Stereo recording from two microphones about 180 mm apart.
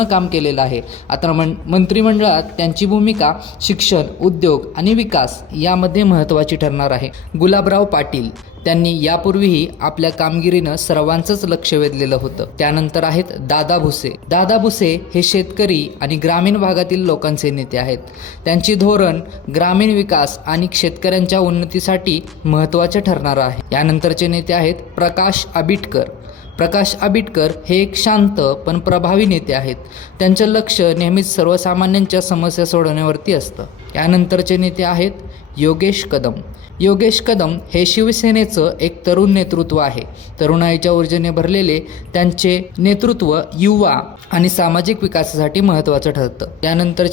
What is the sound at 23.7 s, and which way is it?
Speech, 45° left (ahead or behind).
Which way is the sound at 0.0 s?
35° left (ahead or behind).